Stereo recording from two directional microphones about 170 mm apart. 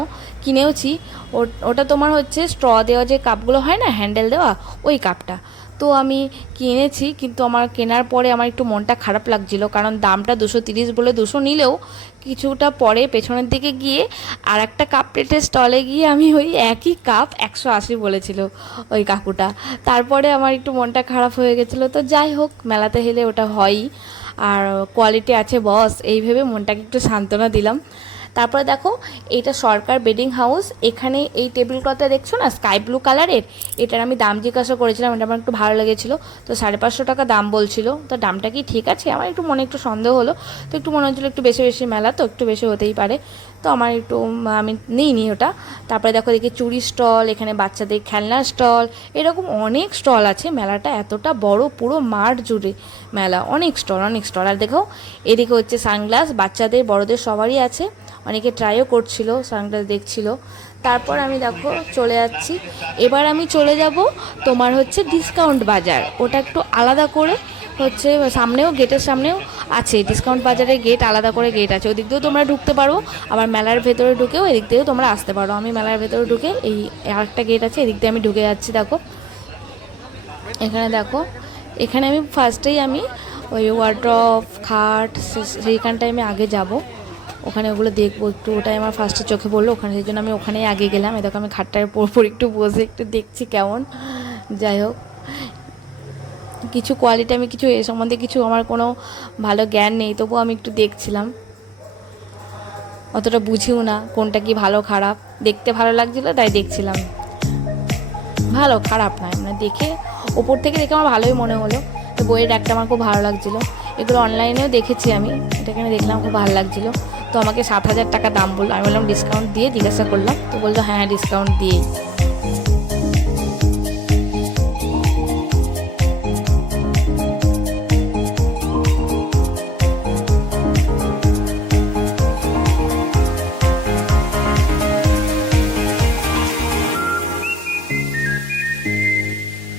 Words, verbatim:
কিনেওছি। ওটা তোমার হচ্ছে স্ট্র দেওয়া যে কাপগুলো হয় না, হ্যান্ডেল দেওয়া, ওই কাপটা তো আমি কিনেছি। কিন্তু আমার কেনার পরে আমার একটু মনটা খারাপ লাগছিল, কারণ দামটা দুশো তিরিশ বলে দুশো নিলেও কিছুটা পরে পেছনের দিকে গিয়ে আর একটা কাপ প্লেটের স্টলে গিয়ে আমি ওই একই কাপ একশো আশি বলেছিল ওই কাকুটা। তারপরে আমার একটু মনটা খারাপ হয়ে গেছিলো। তো যাই হোক, মেলাতে হেলে ওটা হয়ই, আর কোয়ালিটি আছে বস, এই ভেবে মনটাকে একটু সান্ত্বনা দিলাম। তারপরে দেখো, এটা সরকার বেডিং হাউস। এখানে এই টেবিল ক্লথটা দেখছো না, স্কাই ব্লু কালারের, এটার আমি দাম জিজ্ঞাসা করেছিলাম, এটা আমার একটু ভালো লেগেছিলো। তো সাড়ে পাঁচশো টাকা দাম বলছিল। তো দামটা কি ঠিক আছে? আমার একটু মনে একটু সন্দেহ হলো। তো একটু মনে হচ্ছিলো একটু বেশি বেশি মেলা, তো একটু বেশি হতেই পারে। তো আমার একটু আমি নিইনি ওটা। তারপরে দেখো দেখি চুড়ি স্টল, এখানে বাচ্চাদের খেলনার স্টল, এরকম অনেক স্টল আছে। মেলাটা এতটা বড়, পুরো মাঠ জুড়ে মেলা, অনেক স্টল অনেক স্টল। আর দেখো এদিকে হচ্ছে সানগ্লাস, বাচ্চাদের বড়দের সবারই আছে, অনেকে ট্রাইও করছিল, সানগ্লাস দেখছিল। তারপর আমি দেখো চলে যাচ্ছি, এবার আমি চলে যাব তোমার হচ্ছে ডিসকাউন্ট বাজার। ওটা একটু আলাদা করে হচ্ছে, সামনেও গেটের সামনেও আছে ডিসকাউন্ট বাজারের গেট, আলাদা করে গেট আছে, ওদিক দিয়েও তোমরা ঢুকতে পারো, আবার মেলার ভেতরে ঢুকেও এদিক দিয়েও তোমরা আসতে পারো। আমি মেলার ভেতরে ঢুকে, এই আরেকটা গেট আছে, এদিক দিয়ে আমি ঢুকে যাচ্ছি। দেখো এখানে দেখো, এখানে আমি ফার্স্টেই আমি ওই ওয়ার্ড্রপ, খাট, সেইখানটায় আমি আগে যাব, ওখানে ওগুলো দেখবো একটু, ওটাই আমার ফার্স্টে চোখে পড়লো ওখানে, সেই জন্য আমি ওখানেই আগে গেলাম। এ দেখো আমি খাটটার পর একটু বসে একটু দেখছি কেমন। যাই হোক, কিছু কোয়ালিটি আমি কিছু এ সম্বন্ধে কিছু আমার কোনো ভালো জ্ঞান নেই, তবুও আমি একটু দেখছিলাম, অতটা বুঝিও না কোনটা কি ভালো খারাপ, দেখতে ভালো লাগছিলো তাই দেখছিলাম। ভালো খারাপ নয়, মানে দেখে ওপর থেকে দেখে আমার ভালোই মনে হলো। তো বইয়ের একটা আমার খুব ভালো লাগছিলো, এগুলো অনলাইনেও দেখেছি আমি, এটা এখানে দেখলাম খুব ভালো লাগছিলো। তো আমাকে সাত হাজার টাকা দাম বললো, আমি বললাম ডিসকাউন্ট দিয়ে, জিজ্ঞাসা করলাম, তো বললো হ্যাঁ ডিসকাউন্ট দিয়ে।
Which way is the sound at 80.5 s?
25° right (ahead or behind).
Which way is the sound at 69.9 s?
40° right (ahead or behind).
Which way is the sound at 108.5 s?
30° right (ahead or behind).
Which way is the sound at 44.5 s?
30° right (ahead or behind).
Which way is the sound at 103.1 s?
30° right (ahead or behind).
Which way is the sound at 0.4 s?
30° right (ahead or behind).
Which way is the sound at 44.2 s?
10° right (ahead or behind).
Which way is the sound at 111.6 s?
Centre (ahead or behind).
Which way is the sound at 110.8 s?
25° right (ahead or behind).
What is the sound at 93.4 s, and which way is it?
Speech, 30° right (ahead or behind).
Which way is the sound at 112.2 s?
25° right (ahead or behind).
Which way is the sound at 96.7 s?
25° right (ahead or behind).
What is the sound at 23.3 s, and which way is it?
A woman's voice, 30° right (ahead or behind).